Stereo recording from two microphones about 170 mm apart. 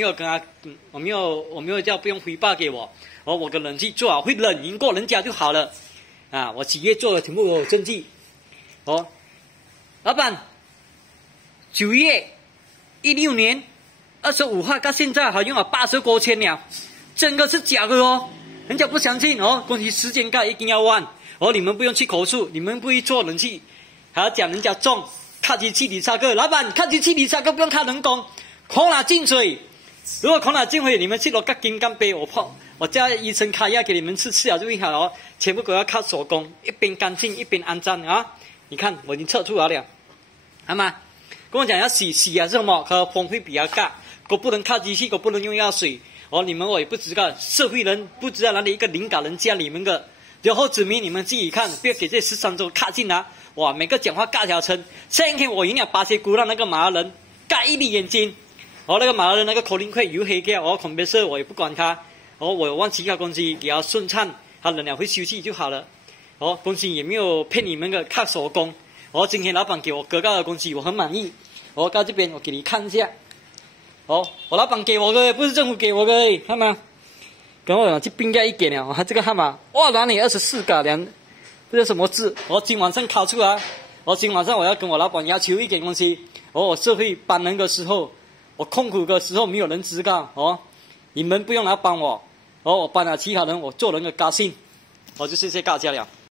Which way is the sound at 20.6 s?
40° right (ahead or behind).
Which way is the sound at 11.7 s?
10° right (ahead or behind).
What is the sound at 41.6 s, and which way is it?
A man's voice, 15° right (ahead or behind).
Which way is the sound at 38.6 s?
10° right (ahead or behind).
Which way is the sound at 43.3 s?
Centre (ahead or behind).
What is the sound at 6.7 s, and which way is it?
Speech, 35° right (ahead or behind).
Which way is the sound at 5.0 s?
15° right (ahead or behind).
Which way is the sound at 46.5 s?
5° left (ahead or behind).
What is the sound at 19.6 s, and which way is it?
A man's voice, 25° right (ahead or behind).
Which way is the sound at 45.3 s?
15° right (ahead or behind).